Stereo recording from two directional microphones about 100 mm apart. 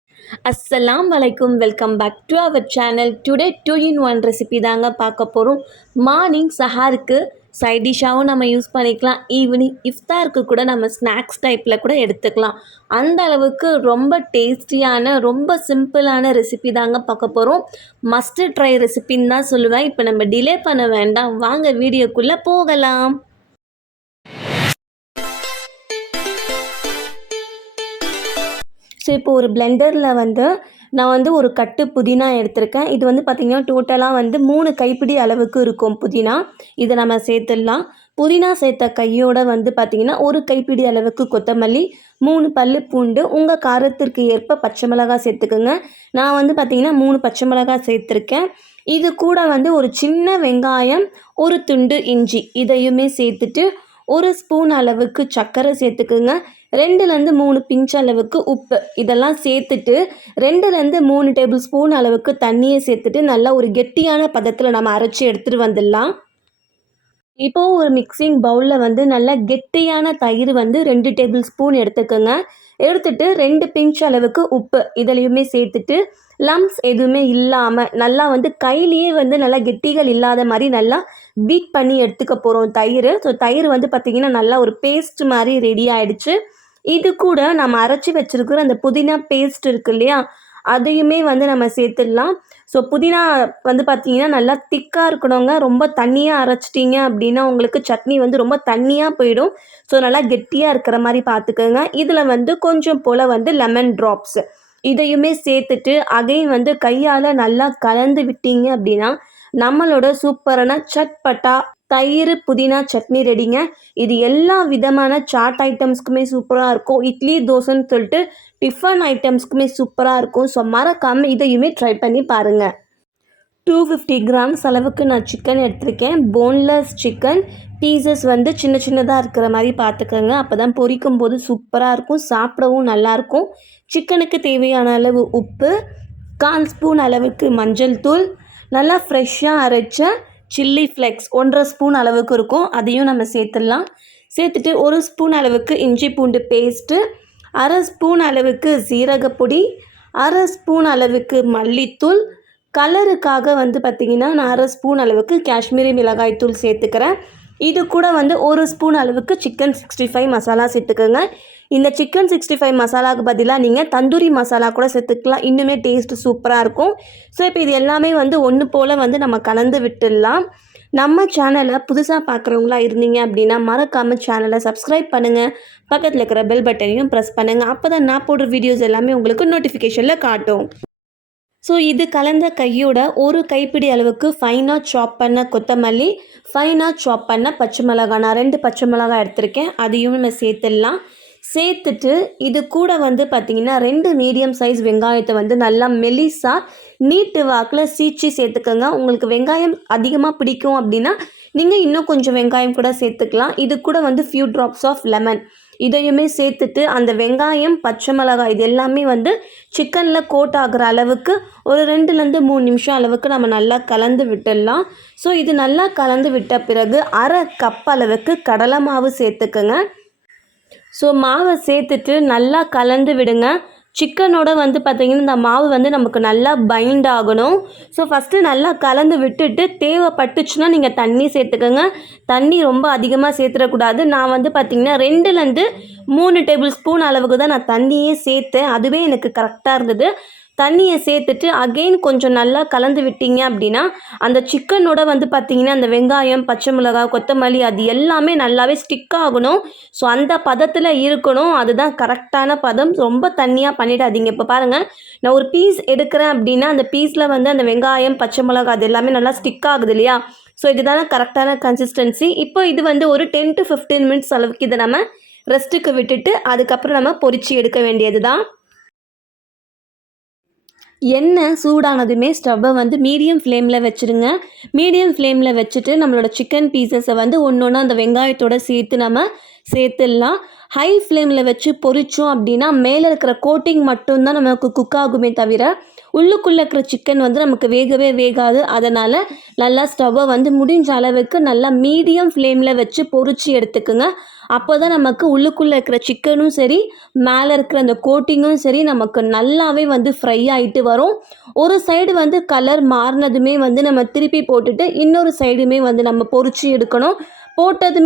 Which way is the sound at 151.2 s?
75° right (ahead or behind).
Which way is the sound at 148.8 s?
45° right (ahead or behind).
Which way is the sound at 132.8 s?
50° right (ahead or behind).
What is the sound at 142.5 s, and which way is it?
Speech, 60° right (ahead or behind).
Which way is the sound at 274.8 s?
70° right (ahead or behind).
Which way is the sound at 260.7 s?
25° right (ahead or behind).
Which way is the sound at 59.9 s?
30° right (ahead or behind).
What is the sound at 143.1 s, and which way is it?
A woman's voice, 35° right (ahead or behind).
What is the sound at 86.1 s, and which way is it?
A woman's voice, 20° right (ahead or behind).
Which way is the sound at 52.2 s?
45° right (ahead or behind).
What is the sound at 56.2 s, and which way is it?
Speech, 30° right (ahead or behind).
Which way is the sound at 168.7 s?
55° right (ahead or behind).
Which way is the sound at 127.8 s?
45° right (ahead or behind).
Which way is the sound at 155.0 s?
65° right (ahead or behind).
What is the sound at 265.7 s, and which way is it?
Speech, 35° right (ahead or behind).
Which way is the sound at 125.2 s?
40° right (ahead or behind).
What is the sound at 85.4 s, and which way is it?
A woman's voice, 50° right (ahead or behind).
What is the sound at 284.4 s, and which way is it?
A woman's voice, 35° right (ahead or behind).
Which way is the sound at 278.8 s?
50° right (ahead or behind).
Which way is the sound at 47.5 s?
60° right (ahead or behind).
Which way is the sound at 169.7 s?
30° right (ahead or behind).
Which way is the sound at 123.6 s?
15° right (ahead or behind).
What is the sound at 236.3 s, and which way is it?
A woman's voice, 10° right (ahead or behind).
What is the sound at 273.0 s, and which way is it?
A woman's voice, 90° right.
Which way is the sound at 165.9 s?
30° right (ahead or behind).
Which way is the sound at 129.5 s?
60° right (ahead or behind).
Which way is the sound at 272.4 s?
40° right (ahead or behind).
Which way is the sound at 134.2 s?
65° right (ahead or behind).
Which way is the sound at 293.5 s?
55° right (ahead or behind).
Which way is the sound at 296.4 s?
50° right (ahead or behind).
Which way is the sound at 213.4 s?
65° right (ahead or behind).